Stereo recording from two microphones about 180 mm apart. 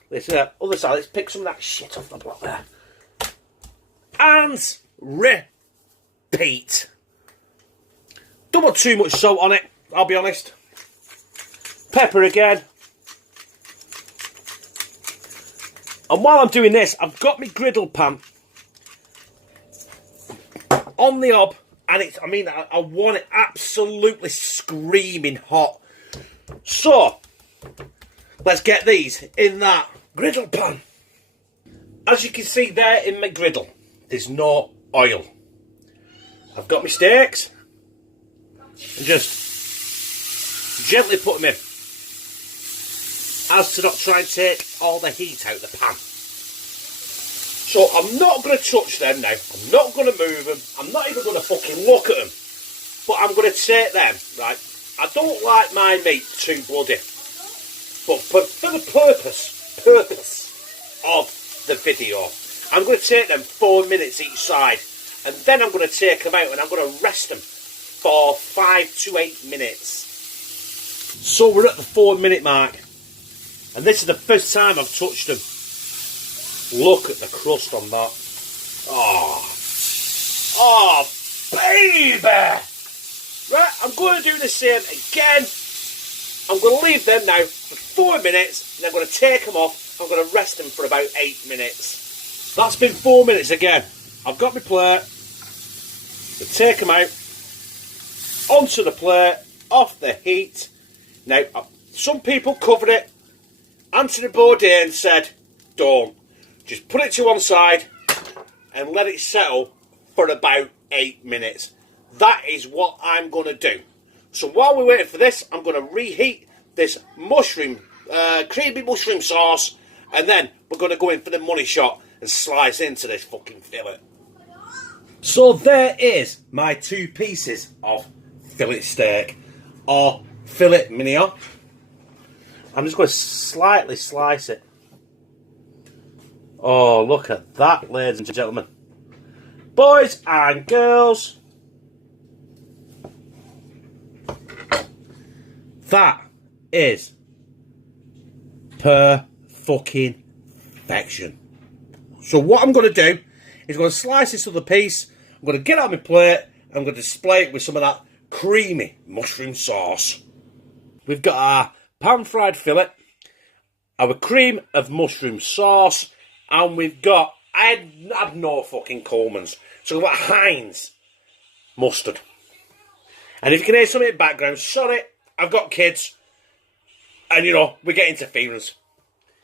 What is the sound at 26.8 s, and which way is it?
Speech, 30° left (ahead or behind).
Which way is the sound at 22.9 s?
80° left.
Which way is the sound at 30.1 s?
50° left (ahead or behind).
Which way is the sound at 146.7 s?
60° left (ahead or behind).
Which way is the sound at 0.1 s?
55° left (ahead or behind).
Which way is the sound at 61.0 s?
45° left (ahead or behind).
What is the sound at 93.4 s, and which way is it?
Speech, 40° left (ahead or behind).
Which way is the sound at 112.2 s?
40° left (ahead or behind).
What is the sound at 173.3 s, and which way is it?
Speech, 50° left (ahead or behind).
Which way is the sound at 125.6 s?
45° left (ahead or behind).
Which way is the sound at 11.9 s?
30° left (ahead or behind).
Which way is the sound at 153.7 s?
65° left (ahead or behind).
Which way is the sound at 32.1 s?
50° left (ahead or behind).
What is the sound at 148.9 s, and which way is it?
Speech, 55° left (ahead or behind).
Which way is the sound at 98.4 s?
35° left (ahead or behind).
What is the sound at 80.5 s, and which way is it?
Speech, 45° left (ahead or behind).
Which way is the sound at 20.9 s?
45° left (ahead or behind).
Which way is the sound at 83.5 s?
40° left (ahead or behind).